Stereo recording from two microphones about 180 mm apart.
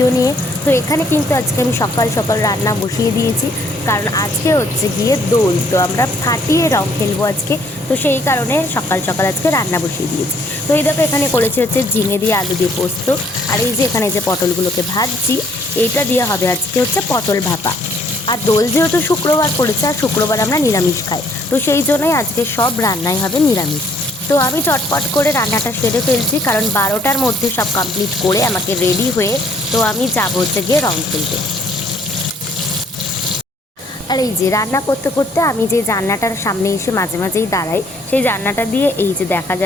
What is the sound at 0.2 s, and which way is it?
Speech, 20° left (ahead or behind).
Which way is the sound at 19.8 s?
15° left (ahead or behind).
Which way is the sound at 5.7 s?
15° left (ahead or behind).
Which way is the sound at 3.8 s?
15° left (ahead or behind).